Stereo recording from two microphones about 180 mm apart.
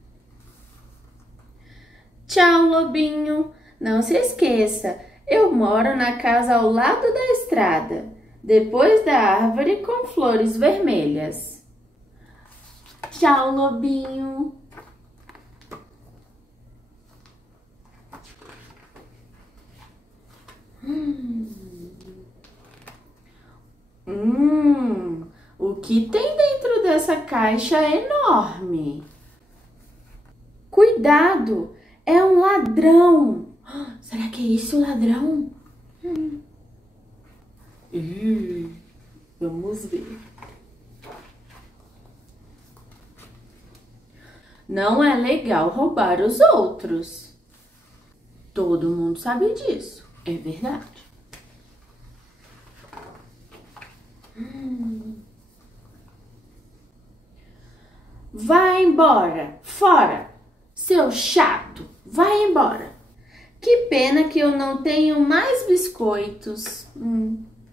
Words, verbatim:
Tchau, lobinho! Não se esqueça, eu moro na casa ao lado da estrada, depois da árvore com flores vermelhas. Tchau, lobinho! Hum. Hum, o que tem dentro dessa caixa enorme? Cuidado, é um ladrão. Será que é esse o ladrão? Hum. Hum, vamos ver. Não é legal roubar os outros. Todo mundo sabe disso, é verdade. Hum. Vai embora, fora, seu chato, vai embora. Que pena que eu não tenho mais biscoitos. Hum.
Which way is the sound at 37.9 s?
5° left (ahead or behind).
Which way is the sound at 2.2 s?
Centre (ahead or behind).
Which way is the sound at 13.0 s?
5° left (ahead or behind).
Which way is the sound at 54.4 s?
5° left (ahead or behind).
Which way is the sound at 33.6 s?
5° right (ahead or behind).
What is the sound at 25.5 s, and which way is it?
Speech, 5° right (ahead or behind).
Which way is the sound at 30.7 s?
Centre (ahead or behind).